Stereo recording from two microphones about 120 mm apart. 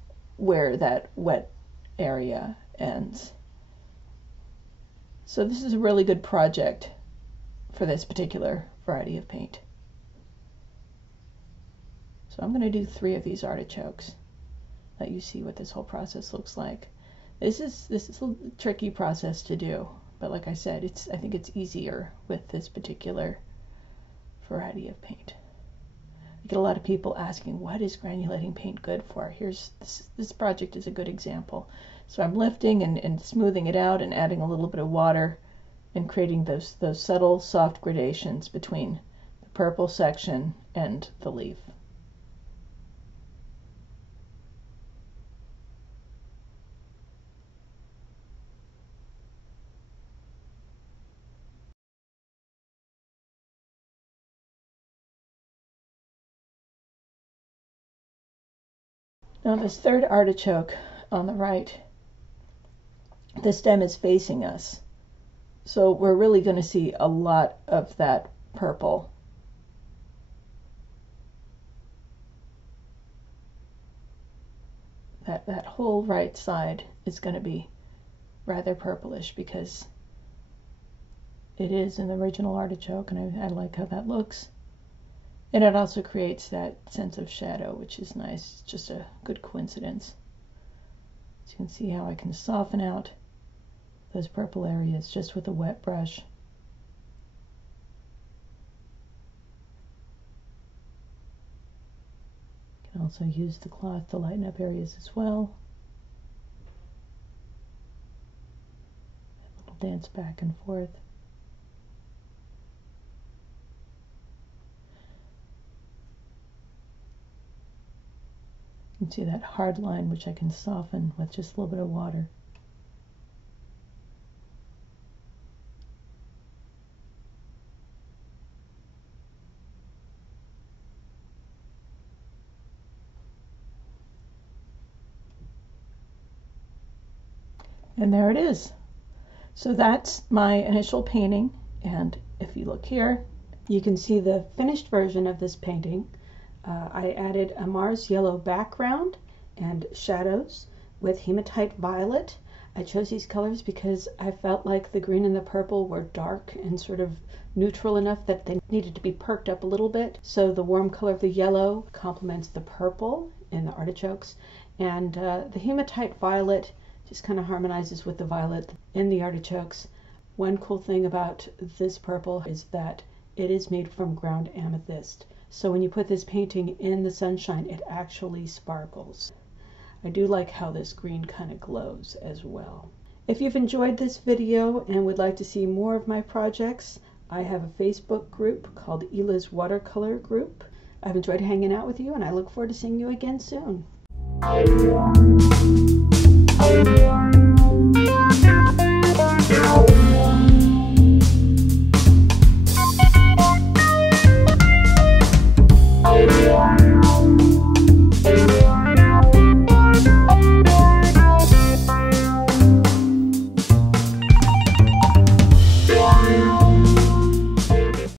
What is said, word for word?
where that wet area ends. So this is a really good project for this particular variety of paint. So I'm going to do three of these artichokes. Let you see what this whole process looks like. This is this is a tricky process to do, but like I said, it's I think it's easier with this particular variety of paint. I get a lot of people asking, what is granulating paint good for? Here's this, this project is a good example. So I'm lifting and, and smoothing it out and adding a little bit of water and creating those those subtle soft gradations between the purple section and the leaf. Now this third artichoke on the right, the stem is facing us. So we're really going to see a lot of that purple. That, that whole right side is going to be rather purplish because it is an original artichoke, and I, I like how that looks. And it also creates that sense of shadow, which is nice. It's just a good coincidence. So you can see how I can soften out those purple areas just with a wet brush. You can also use the cloth to lighten up areas as well. A little dance back and forth. You can see that hard line, which I can soften with just a little bit of water. And there it is. So that's my initial painting, and if you look here, you can see the finished version of this painting. Uh, I added a Mars yellow background and shadows with hematite violet. I chose these colors because I felt like the green and the purple were dark and sort of neutral enough that they needed to be perked up a little bit. So the warm color of the yellow complements the purple in the artichokes, and uh, the hematite violet just kind of harmonizes with the violet in the artichokes. One cool thing about this purple is that it is made from ground amethyst. So when you put this painting in the sunshine, it actually sparkles. I do like how this green kind of glows as well. If you've enjoyed this video and would like to see more of my projects, I have a Facebook group called Ela's Watercolor Group. I've enjoyed hanging out with you, and I look forward to seeing you again soon.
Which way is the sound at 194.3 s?
Centre (ahead or behind).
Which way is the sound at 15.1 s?
40° right (ahead or behind).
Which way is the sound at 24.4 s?
40° right (ahead or behind).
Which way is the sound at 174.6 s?
35° right (ahead or behind).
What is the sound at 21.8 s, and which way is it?
Speech, 40° right (ahead or behind).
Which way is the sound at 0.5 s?
40° right (ahead or behind).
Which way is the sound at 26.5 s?
40° right (ahead or behind).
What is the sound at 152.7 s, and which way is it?
Speech, 35° right (ahead or behind).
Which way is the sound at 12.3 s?
40° right (ahead or behind).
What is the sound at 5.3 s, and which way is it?
Speech, 35° right (ahead or behind).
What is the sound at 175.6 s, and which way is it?
A woman's voice, 35° right (ahead or behind).